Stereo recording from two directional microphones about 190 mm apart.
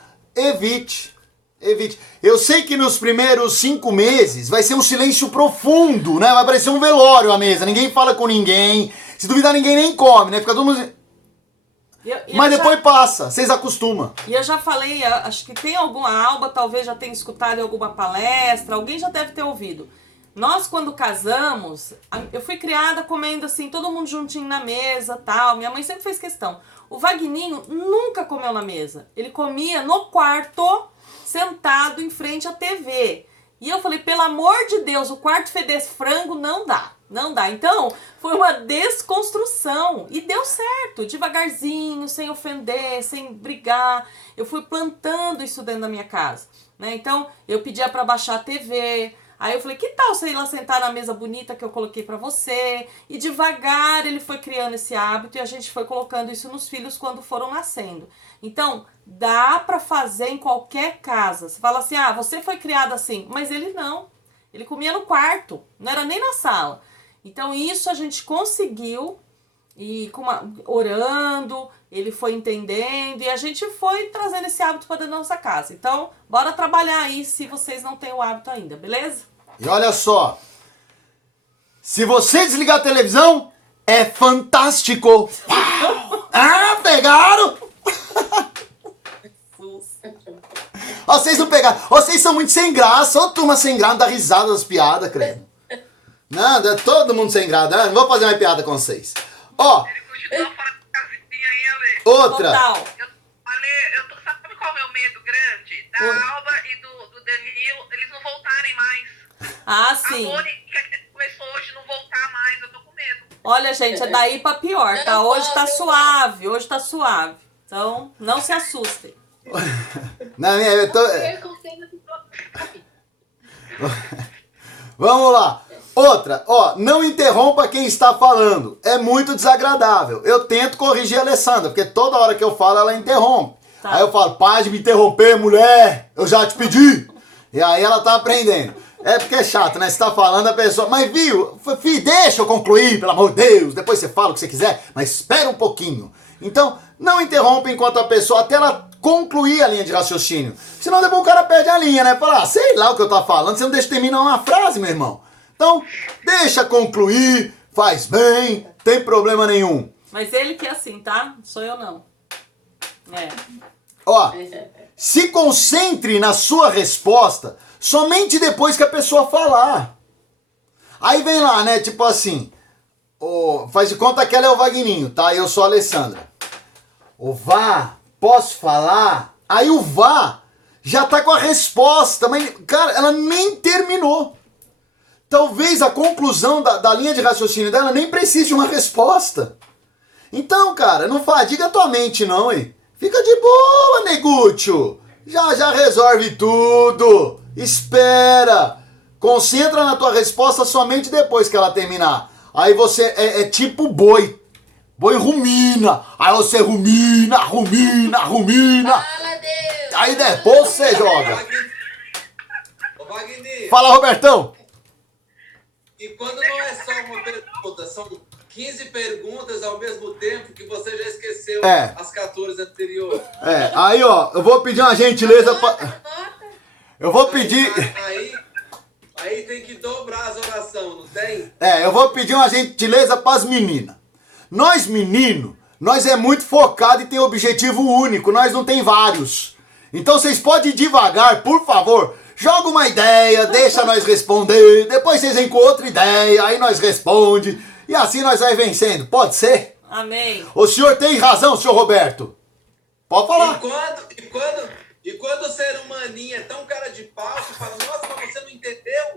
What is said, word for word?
evite, evite. Eu sei que nos primeiros cinco meses vai ser um silêncio profundo, né? Vai parecer um velório à mesa, ninguém fala com ninguém, se duvidar ninguém nem come, né? Fica todo mundo... Eu, eu Mas depois já, passa, vocês acostumam. E eu já falei, acho que tem alguma alba, talvez já tenha escutado em alguma palestra, alguém já deve ter ouvido. Nós, quando casamos, eu fui criada comendo assim, todo mundo juntinho na mesa, tal. Minha mãe sempre fez questão. O Vagninho nunca comeu na mesa. Ele comia no quarto, sentado em frente à T V. E eu falei, pelo amor de Deus, o quarto fedesse frango não dá. Não dá. Então, foi uma desconstrução. E deu certo, devagarzinho, sem ofender, sem brigar. Eu fui plantando isso dentro da minha casa, né? Então, eu pedia para baixar a T V. Aí eu falei, que tal você ir lá sentar na mesa bonita que eu coloquei para você? E devagar ele foi criando esse hábito e a gente foi colocando isso nos filhos quando foram nascendo. Então, dá para fazer em qualquer casa. Você fala assim, ah, você foi criado assim. Mas ele não. Ele comia no quarto, não era nem na sala. Então, isso a gente conseguiu, e com uma, orando, ele foi entendendo, e a gente foi trazendo esse hábito para dentro da nossa casa. Então, bora trabalhar aí, se vocês não têm o hábito ainda, beleza? E olha só, se você desligar a televisão, é fantástico! Ah, pegaram? Ó, vocês não pegaram, ó, vocês são muito sem graça, ó, turma sem graça, dá risada das piadas, credo. Nada, todo mundo sem graça. Não vou fazer mais piada com vocês. Ó. Ele continua falando de casinha aí, Ale. Outra. Total. Eu, Ale, eu tô, sabe qual é o meu medo grande? Da Oi. Alba e do, do Danilo, eles não voltarem mais. Ah, sim. A Mônica que começou hoje não voltar mais, eu tô com medo. Olha, gente, é daí pra pior, tá? Hoje tá suave, hoje tá suave. Então, não se assustem. Não, eu tô... Vamos lá. Outra, ó, não interrompa quem está falando, é muito desagradável. Eu tento corrigir a Alessandra, porque toda hora que eu falo ela interrompe. Tá. Aí eu falo, para de me interromper, mulher, eu já te pedi. E aí ela tá aprendendo. É porque é chato, né? Você tá falando a pessoa, mas viu, filho, deixa eu concluir, pelo amor de Deus, depois você fala o que você quiser, mas espera um pouquinho. Então, não interrompa enquanto a pessoa, até ela concluir a linha de raciocínio. Senão depois o cara perde a linha, né? Fala, ah, sei lá o que eu tô falando, você não deixa terminar uma frase, meu irmão. Então, deixa concluir, faz bem, tem problema nenhum. Mas ele que é assim, tá? Sou eu não. É. Ó, se concentre na sua resposta somente depois que a pessoa falar. Aí vem lá, né, tipo assim, oh, faz de conta que ela é o Vagninho, tá? Eu sou a Alessandra. O Vá, posso falar? Aí o Vá já tá com a resposta, mas, cara, ela nem terminou. Talvez a conclusão da, da linha de raciocínio dela nem precise de uma resposta. Então, cara, não fadiga a tua mente não, hein? Fica de boa, negúcio. Já, já resolve tudo. Espera. Concentra na tua resposta somente depois que ela terminar. Aí você é, é tipo boi. Boi rumina. Aí você rumina, rumina, rumina. Fala, Deus. Aí depois você joga. Fala, Robertão. E quando não é só uma pergunta, são quinze perguntas ao mesmo tempo que você já esqueceu é. as quatorze anteriores. É, aí ó, eu vou pedir uma gentileza pra... Eu vou pedir... Aí, aí tem que dobrar as orações, não tem? É, eu vou pedir uma gentileza pras meninas. Nós meninos, nós é muito focado e tem objetivo único, nós não tem vários. Então vocês podem ir devagar, por favor. Joga uma ideia, deixa nós responder, depois vocês vêm com outra ideia, aí nós responde, e assim nós vai vencendo. Pode ser? Amém. O senhor tem razão, senhor Roberto. Pode falar. E quando, e quando, e quando o ser humaninho é tão cara de pau, que fala, nossa, mas você não entendeu?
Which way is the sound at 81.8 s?
10° left (ahead or behind).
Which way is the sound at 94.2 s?
20° left (ahead or behind).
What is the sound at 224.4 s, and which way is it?
Speech, 5° right (ahead or behind).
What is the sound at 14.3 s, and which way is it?
Speech, 20° right (ahead or behind).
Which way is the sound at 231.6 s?
15° left (ahead or behind).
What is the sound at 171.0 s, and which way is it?
Speech, 15° left (ahead or behind).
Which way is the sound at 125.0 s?
15° left (ahead or behind).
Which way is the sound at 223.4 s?
15° left (ahead or behind).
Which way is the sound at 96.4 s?
25° left (ahead or behind).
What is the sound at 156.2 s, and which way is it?
Speech, 15° left (ahead or behind).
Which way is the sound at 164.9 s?
15° left (ahead or behind).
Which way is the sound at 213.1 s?
10° right (ahead or behind).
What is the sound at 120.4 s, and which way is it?
Speech, 20° left (ahead or behind).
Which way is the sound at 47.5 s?
20° right (ahead or behind).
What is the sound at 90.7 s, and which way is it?
Speech, 20° left (ahead or behind).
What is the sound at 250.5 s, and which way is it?
Speech, 15° left (ahead or behind).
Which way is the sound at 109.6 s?
15° right (ahead or behind).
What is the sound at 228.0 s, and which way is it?
Speech, 10° right (ahead or behind).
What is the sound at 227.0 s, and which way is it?
Speech, 10° left (ahead or behind).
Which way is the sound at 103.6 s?
10° right (ahead or behind).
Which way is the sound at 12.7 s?
10° left (ahead or behind).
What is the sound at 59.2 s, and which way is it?
Speech, 15° right (ahead or behind).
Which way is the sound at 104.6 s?
10° right (ahead or behind).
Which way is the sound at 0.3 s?
20° left (ahead or behind).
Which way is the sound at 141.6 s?
15° left (ahead or behind).